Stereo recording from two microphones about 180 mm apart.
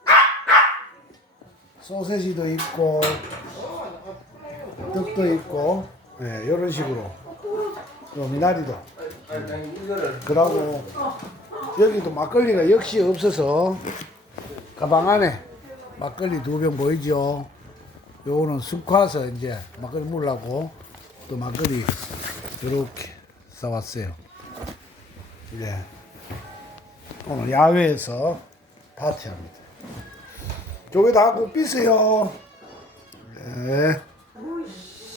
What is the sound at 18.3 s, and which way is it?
Speech, 20° left (ahead or behind).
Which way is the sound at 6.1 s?
10° left (ahead or behind).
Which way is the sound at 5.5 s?
20° left (ahead or behind).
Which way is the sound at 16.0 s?
25° left (ahead or behind).